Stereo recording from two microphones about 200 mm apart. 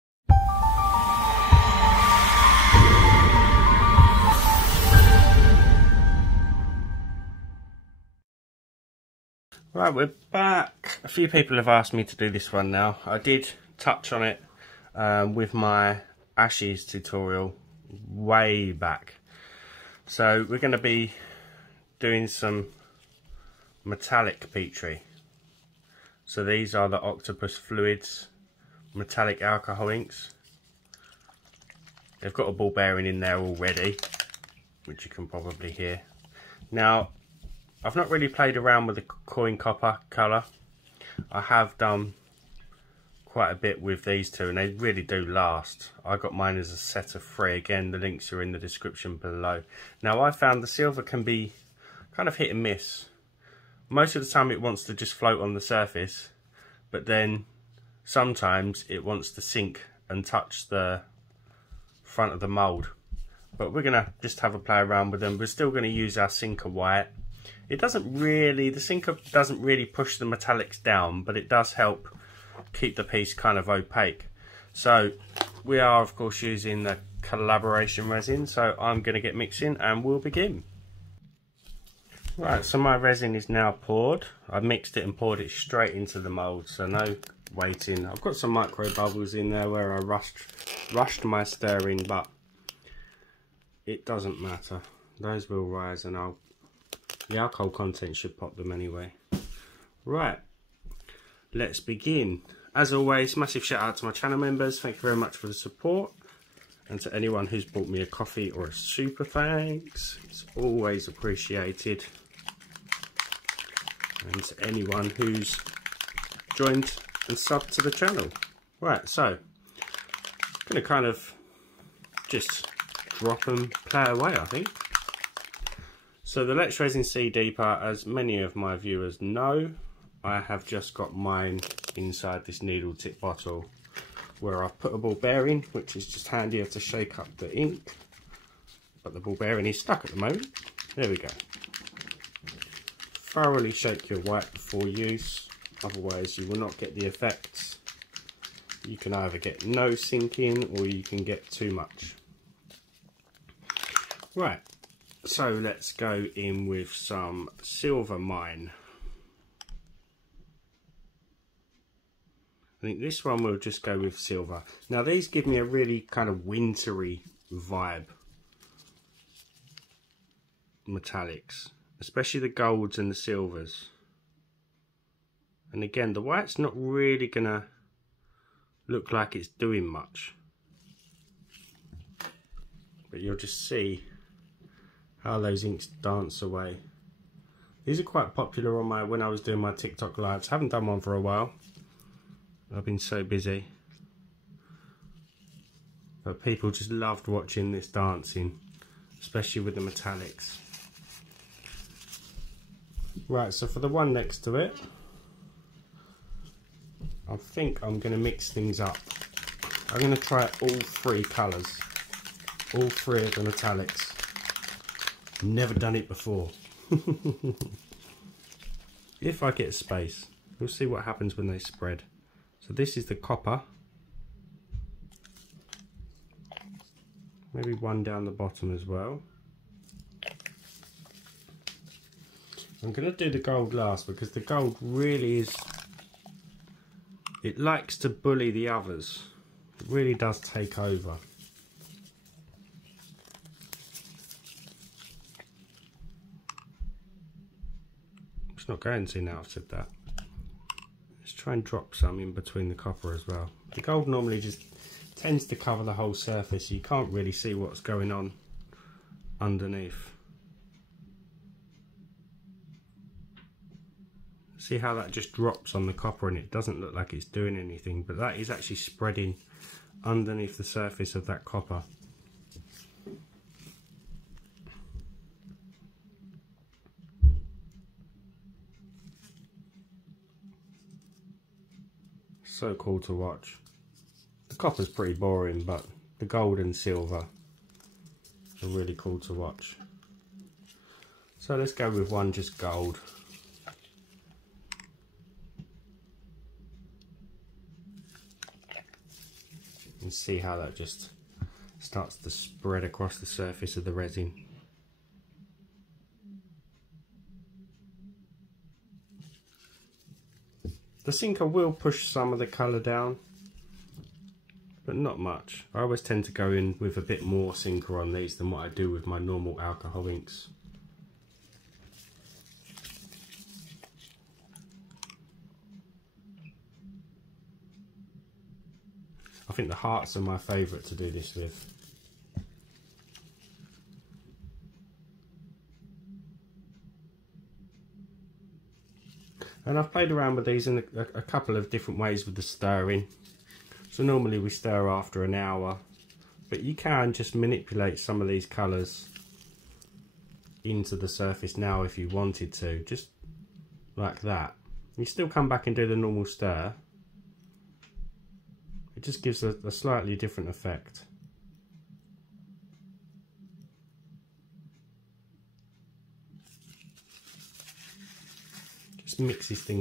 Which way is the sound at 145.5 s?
50° left (ahead or behind).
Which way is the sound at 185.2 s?
10° left (ahead or behind).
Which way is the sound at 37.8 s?
10° left (ahead or behind).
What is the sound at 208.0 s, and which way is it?
Speech, 15° left (ahead or behind).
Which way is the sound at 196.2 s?
15° left (ahead or behind).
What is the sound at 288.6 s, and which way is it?
Speech, 25° left (ahead or behind).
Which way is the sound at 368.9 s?
10° left (ahead or behind).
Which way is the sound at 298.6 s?
20° left (ahead or behind).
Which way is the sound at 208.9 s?
45° left (ahead or behind).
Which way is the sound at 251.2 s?
10° left (ahead or behind).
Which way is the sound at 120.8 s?
10° left (ahead or behind).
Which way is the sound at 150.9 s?
15° left (ahead or behind).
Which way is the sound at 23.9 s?
10° left (ahead or behind).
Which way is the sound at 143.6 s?
20° left (ahead or behind).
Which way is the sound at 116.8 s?
55° left (ahead or behind).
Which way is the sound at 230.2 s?
40° left (ahead or behind).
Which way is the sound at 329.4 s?
10° left (ahead or behind).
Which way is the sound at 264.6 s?
10° left (ahead or behind).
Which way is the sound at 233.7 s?
20° left (ahead or behind).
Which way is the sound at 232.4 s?
25° left (ahead or behind).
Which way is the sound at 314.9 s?
5° left (ahead or behind).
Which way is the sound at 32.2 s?
10° left (ahead or behind).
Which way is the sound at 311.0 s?
10° left (ahead or behind).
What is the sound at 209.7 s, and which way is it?
Typing, 45° left (ahead or behind).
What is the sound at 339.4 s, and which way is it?
Speech, 20° left (ahead or behind).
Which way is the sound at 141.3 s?
40° left (ahead or behind).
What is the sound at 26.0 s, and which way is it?
Speech, 10° left (ahead or behind).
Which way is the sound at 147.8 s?
55° left (ahead or behind).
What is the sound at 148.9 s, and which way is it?
Speech, 15° left (ahead or behind).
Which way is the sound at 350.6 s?
20° left (ahead or behind).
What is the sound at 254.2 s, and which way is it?
Speech, 15° left (ahead or behind).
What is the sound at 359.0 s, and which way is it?
Speech, 15° left (ahead or behind).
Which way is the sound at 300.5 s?
20° left (ahead or behind).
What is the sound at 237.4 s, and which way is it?
Speech, 5° left (ahead or behind).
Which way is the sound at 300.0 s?
15° left (ahead or behind).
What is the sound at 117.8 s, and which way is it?
Speech, 60° left (ahead or behind).